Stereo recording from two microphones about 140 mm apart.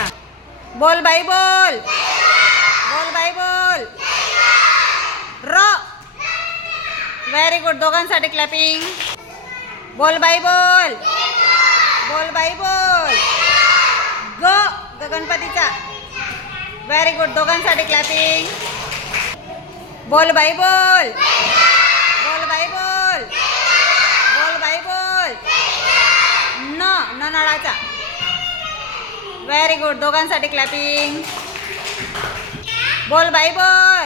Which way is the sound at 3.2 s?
15° left (ahead or behind).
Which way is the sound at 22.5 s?
15° left (ahead or behind).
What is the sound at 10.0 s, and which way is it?
A woman's voice, 10° left (ahead or behind).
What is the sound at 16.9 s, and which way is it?
A woman's voice, 20° left (ahead or behind).